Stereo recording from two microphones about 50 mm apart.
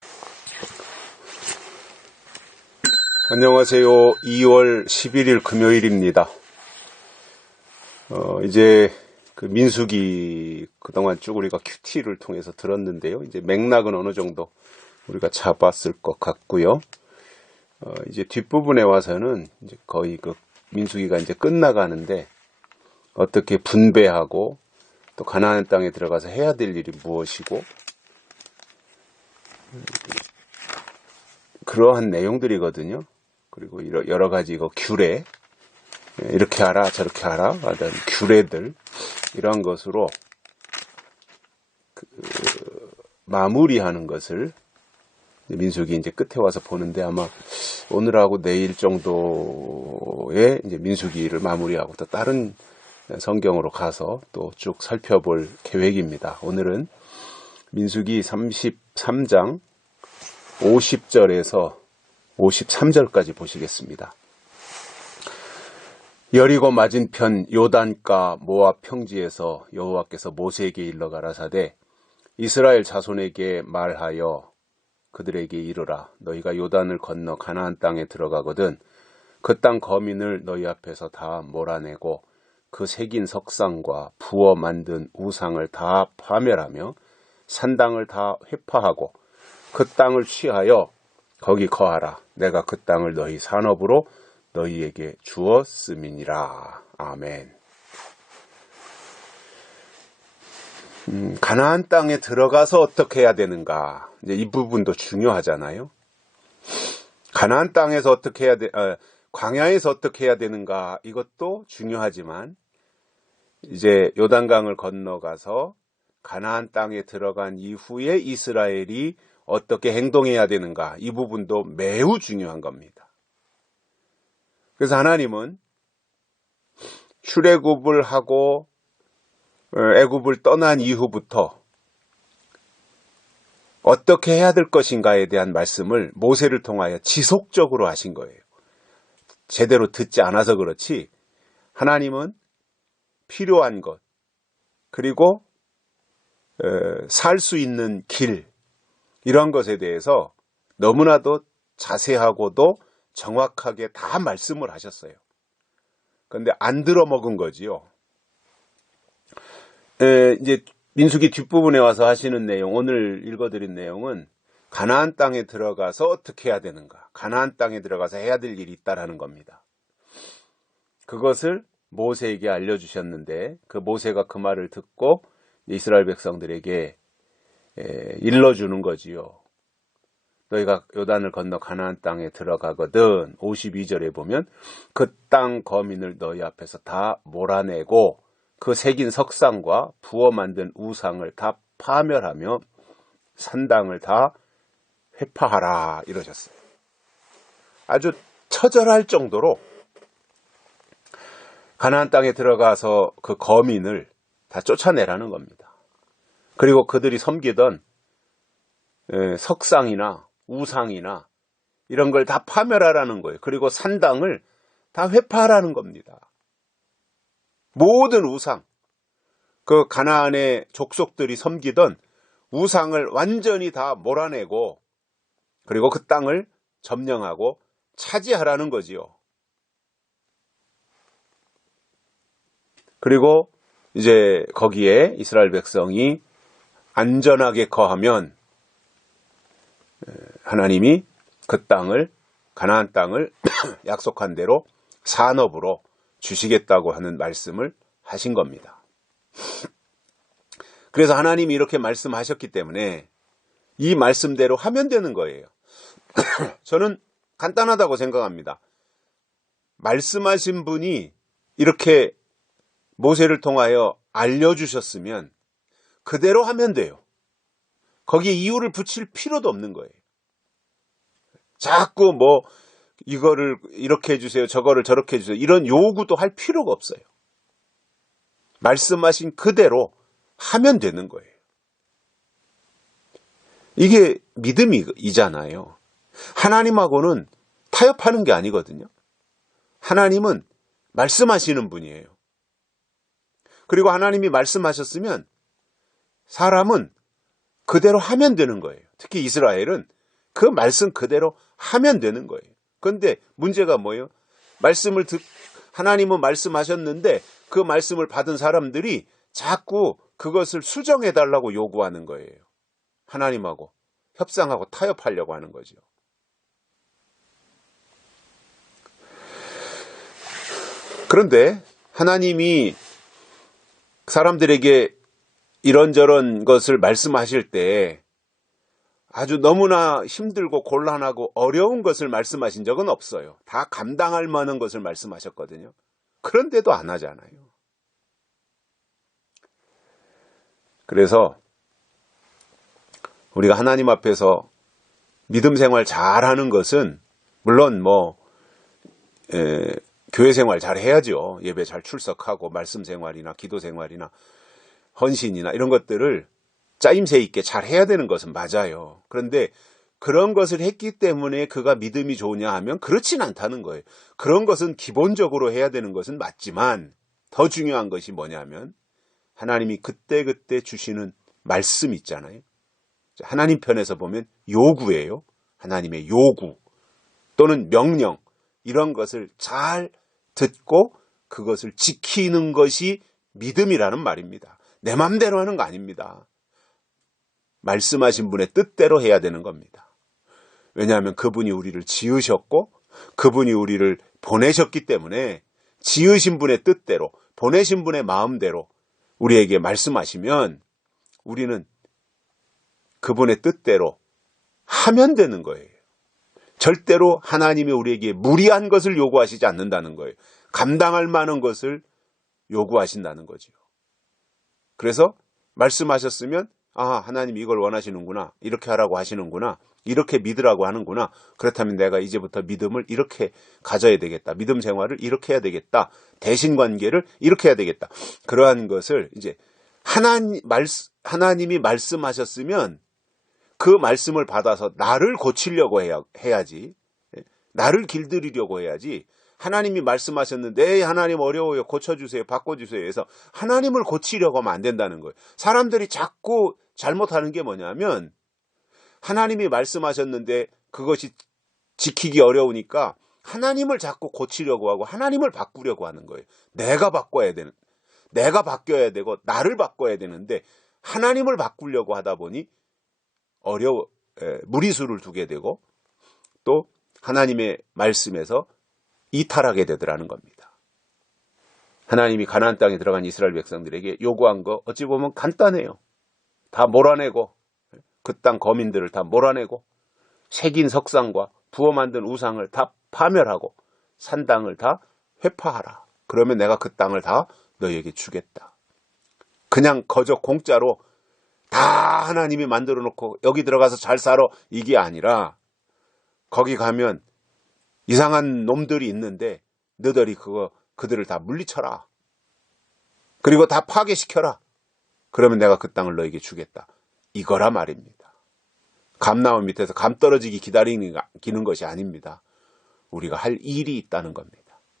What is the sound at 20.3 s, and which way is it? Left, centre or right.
Speech, left.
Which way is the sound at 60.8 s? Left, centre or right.
Left.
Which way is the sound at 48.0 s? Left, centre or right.
Centre.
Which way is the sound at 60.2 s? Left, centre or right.
Centre.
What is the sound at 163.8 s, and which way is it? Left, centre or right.
Speech, left.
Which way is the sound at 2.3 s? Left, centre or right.
Right.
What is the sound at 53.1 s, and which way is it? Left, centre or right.
Speech, centre.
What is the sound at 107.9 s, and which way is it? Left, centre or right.
Speech, left.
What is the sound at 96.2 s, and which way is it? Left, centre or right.
Speech, left.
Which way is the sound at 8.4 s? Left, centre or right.
Centre.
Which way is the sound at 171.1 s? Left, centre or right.
Left.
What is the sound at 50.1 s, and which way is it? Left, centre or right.
A man's voice, left.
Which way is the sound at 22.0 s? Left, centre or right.
Left.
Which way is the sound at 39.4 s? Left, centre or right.
Left.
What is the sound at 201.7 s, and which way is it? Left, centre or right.
Speech, left.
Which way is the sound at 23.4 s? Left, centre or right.
Centre.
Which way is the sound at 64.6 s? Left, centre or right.
Centre.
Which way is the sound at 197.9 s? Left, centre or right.
Centre.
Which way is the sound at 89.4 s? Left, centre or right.
Centre.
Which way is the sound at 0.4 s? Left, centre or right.
Left.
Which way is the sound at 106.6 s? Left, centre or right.
Left.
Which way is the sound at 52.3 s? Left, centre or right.
Left.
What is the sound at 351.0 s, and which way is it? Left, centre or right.
Speech, centre.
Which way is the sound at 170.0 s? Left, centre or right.
Left.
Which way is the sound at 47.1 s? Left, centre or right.
Left.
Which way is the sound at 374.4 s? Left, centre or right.
Centre.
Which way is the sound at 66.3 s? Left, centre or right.
Left.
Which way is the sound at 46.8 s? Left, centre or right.
Centre.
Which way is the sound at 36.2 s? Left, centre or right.
Centre.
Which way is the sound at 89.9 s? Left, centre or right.
Left.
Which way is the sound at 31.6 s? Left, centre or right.
Left.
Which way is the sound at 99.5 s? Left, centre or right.
Centre.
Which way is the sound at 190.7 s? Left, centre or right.
Left.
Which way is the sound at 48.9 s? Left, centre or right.
Centre.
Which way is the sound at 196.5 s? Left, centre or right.
Centre.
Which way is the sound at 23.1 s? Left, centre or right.
Centre.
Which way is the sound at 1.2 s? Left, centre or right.
Centre.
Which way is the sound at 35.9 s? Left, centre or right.
Left.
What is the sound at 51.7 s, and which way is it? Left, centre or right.
Speech, centre.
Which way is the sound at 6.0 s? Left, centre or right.
Centre.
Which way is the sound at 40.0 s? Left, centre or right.
Left.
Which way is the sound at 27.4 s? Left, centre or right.
Left.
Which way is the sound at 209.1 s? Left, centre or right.
Left.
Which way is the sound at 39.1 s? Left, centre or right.
Left.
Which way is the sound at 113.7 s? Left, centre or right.
Left.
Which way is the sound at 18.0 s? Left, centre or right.
Centre.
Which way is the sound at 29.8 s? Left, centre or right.
Left.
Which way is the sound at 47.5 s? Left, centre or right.
Centre.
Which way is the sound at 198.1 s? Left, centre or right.
Centre.